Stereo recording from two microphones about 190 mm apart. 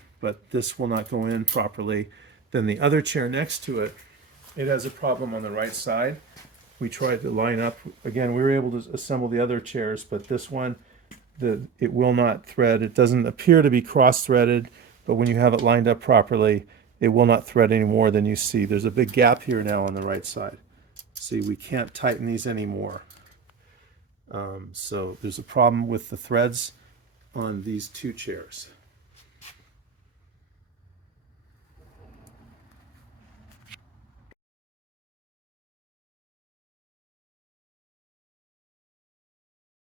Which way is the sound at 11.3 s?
55° right (ahead or behind).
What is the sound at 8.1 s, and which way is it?
Speech, 45° right (ahead or behind).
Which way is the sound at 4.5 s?
55° right (ahead or behind).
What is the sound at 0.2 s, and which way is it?
Speech, 70° right (ahead or behind).